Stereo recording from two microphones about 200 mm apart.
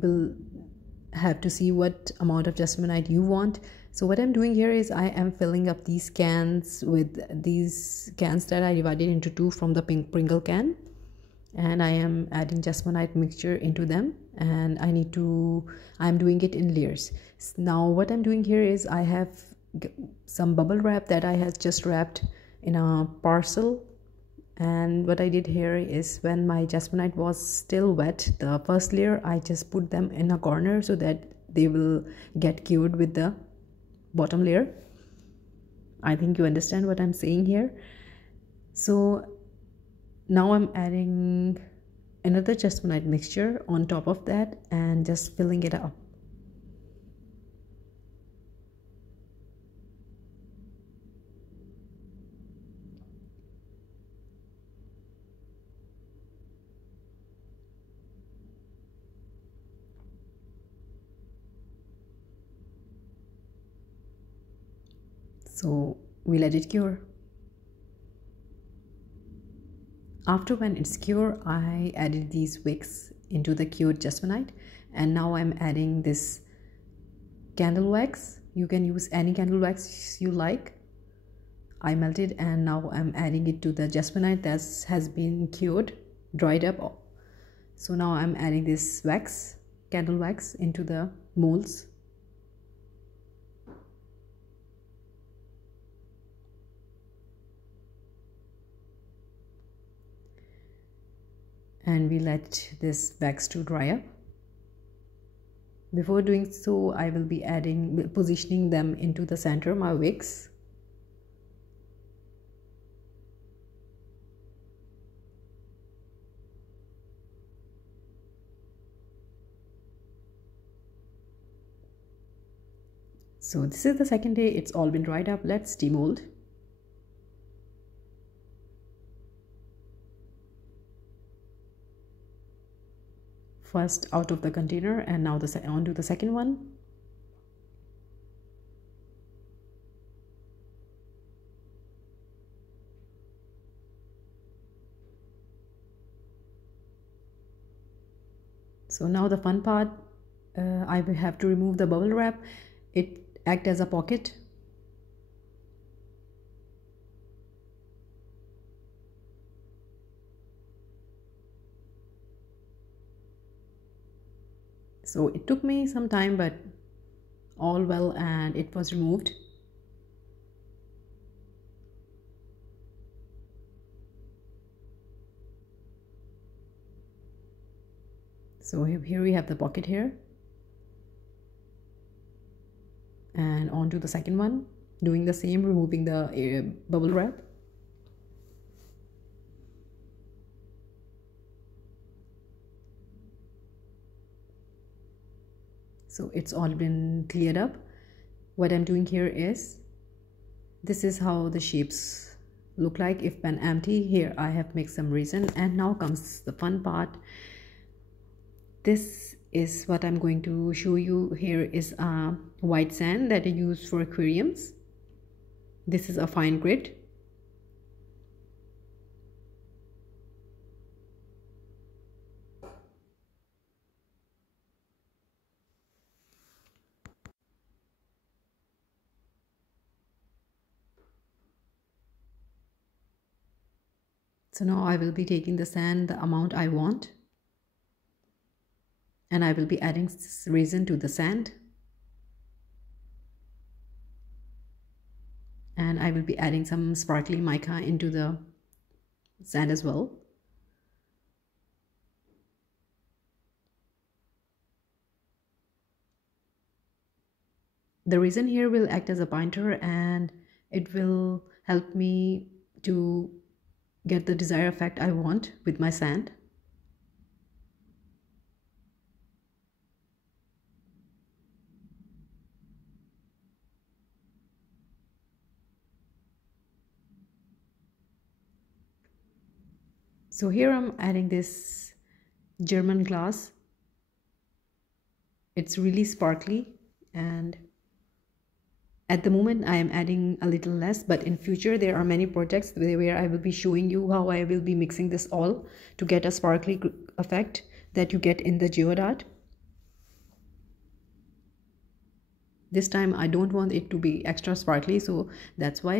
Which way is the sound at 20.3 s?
15° left (ahead or behind).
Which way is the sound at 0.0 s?
15° left (ahead or behind).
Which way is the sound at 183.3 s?
15° left (ahead or behind).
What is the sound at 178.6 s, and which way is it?
Speech, 15° left (ahead or behind).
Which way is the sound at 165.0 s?
15° left (ahead or behind).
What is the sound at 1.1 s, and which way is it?
A woman's voice, 15° left (ahead or behind).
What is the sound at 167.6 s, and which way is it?
Speech, 15° left (ahead or behind).